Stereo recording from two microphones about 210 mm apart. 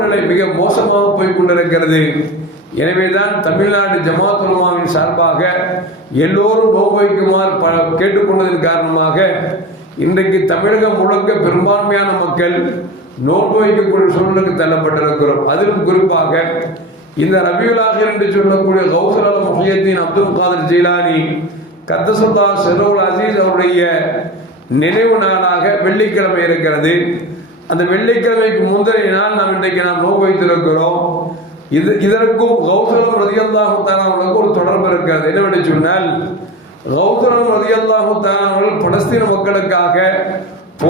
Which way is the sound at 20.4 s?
65° left (ahead or behind).